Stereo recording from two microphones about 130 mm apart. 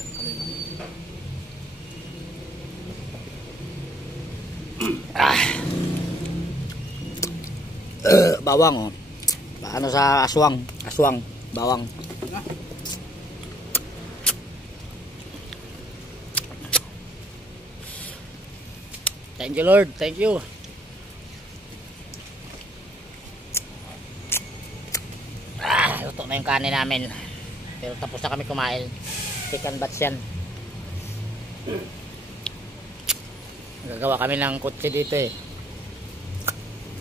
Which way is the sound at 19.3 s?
10° right (ahead or behind).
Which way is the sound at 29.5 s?
20° left (ahead or behind).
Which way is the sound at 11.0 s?
15° left (ahead or behind).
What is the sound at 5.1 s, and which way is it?
Speech, 5° left (ahead or behind).